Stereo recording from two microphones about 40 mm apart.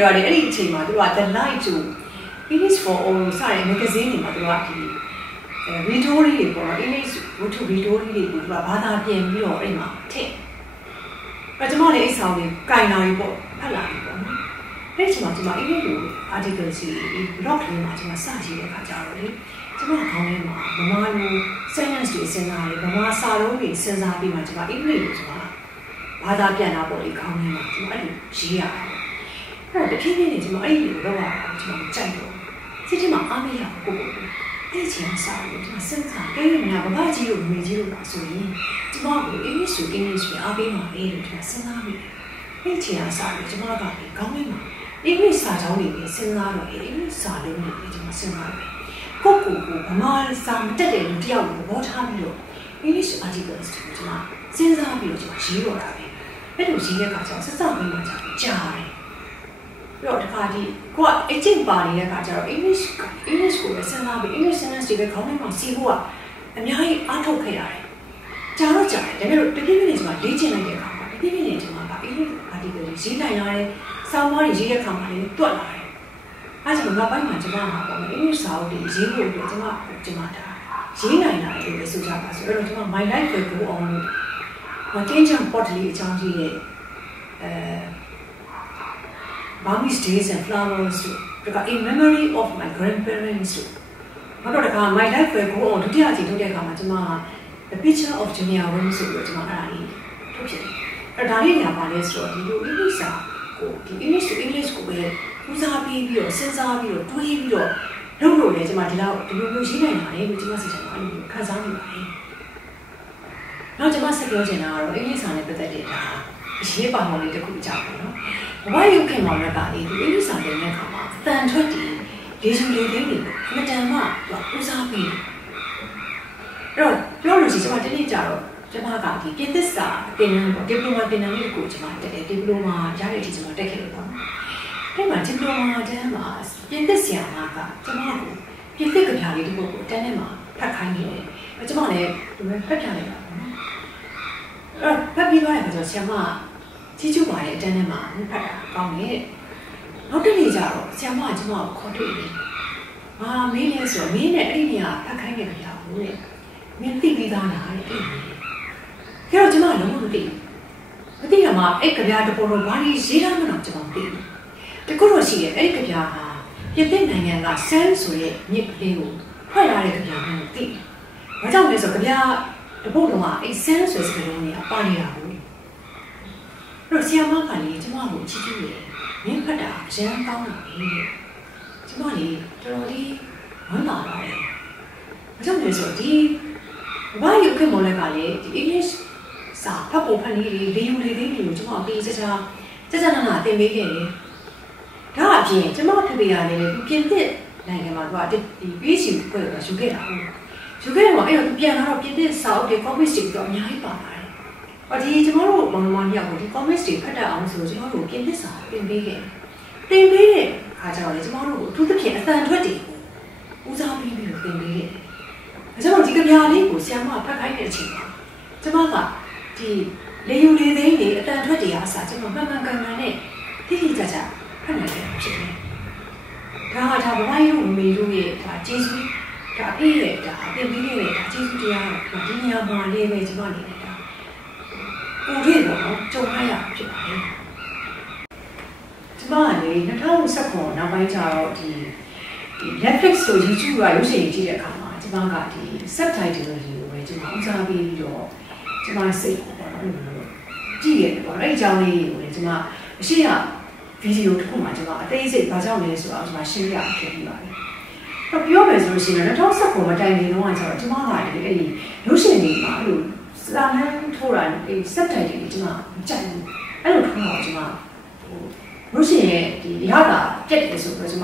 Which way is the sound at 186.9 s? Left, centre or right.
Centre.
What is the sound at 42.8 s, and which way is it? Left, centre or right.
A woman's voice, centre.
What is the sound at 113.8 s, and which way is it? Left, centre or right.
Speech, centre.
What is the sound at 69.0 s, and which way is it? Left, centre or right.
Speech, centre.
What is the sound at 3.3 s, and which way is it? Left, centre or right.
Speech, centre.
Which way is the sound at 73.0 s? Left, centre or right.
Centre.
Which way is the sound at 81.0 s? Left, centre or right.
Centre.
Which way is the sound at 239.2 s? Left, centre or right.
Centre.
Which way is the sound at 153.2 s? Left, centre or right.
Centre.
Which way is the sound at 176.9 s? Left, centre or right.
Centre.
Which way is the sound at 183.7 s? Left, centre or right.
Centre.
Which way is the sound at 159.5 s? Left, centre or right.
Centre.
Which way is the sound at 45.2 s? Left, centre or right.
Centre.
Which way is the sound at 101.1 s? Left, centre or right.
Centre.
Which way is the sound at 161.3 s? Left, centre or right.
Centre.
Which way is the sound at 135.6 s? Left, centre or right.
Centre.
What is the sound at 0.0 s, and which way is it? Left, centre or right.
Speech, centre.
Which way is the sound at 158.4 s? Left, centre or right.
Centre.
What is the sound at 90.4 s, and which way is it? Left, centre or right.
A woman's voice, centre.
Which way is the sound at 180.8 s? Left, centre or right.
Centre.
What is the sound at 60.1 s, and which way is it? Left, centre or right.
A woman's voice, centre.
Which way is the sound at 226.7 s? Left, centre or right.
Centre.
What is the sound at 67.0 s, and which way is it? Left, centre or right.
A woman's voice, centre.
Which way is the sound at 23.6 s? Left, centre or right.
Centre.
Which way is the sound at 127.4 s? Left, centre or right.
Centre.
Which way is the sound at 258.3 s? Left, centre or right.
Centre.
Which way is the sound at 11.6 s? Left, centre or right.
Centre.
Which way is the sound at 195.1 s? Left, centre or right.
Centre.